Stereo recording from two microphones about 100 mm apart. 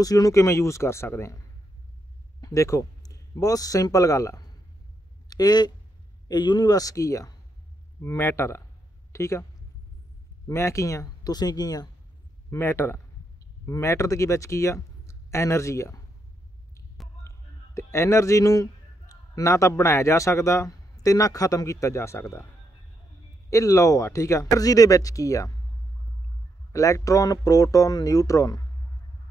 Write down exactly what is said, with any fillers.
ਤੁਸੀਂ ਉਹਨੂੰ ਕਿਵੇਂ ਯੂਜ਼ ਕਰ ਸਕਦੇ ਹਾਂ। ਦੇਖੋ ਬਹੁਤ ਸਿੰਪਲ ਗੱਲ ਆ, ਇਹ ਇਹ ਯੂਨੀਵਰਸ ਕੀ ਆ, ਮੈਟਰ ਆ, ਠੀਕ ਆ। ਮੈਂ ਕੀ ਆ, ਤੁਸੀਂ ਕੀ ਆ, ਮੈਟਰ ਆ। ਮੈਟਰ ਦੇ ਵਿੱਚ ਕੀ ਆ, ਐਨਰਜੀ ਆ। ਤੇ ਐਨਰਜੀ ਨੂੰ ਨਾ ਤਾਂ ਬਣਾਇਆ ਜਾ ਸਕਦਾ ਤੇ ਨਾ ख़त्म किया जा सकता, ये लॉ आ, ठीक है। एनर्जी दे विच की आ, इलैक्ट्रॉन, प्रोटॉन, न्यूट्रॉन,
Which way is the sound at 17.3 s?
30° left (ahead or behind).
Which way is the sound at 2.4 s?
30° left (ahead or behind).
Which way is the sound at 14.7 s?
30° left (ahead or behind).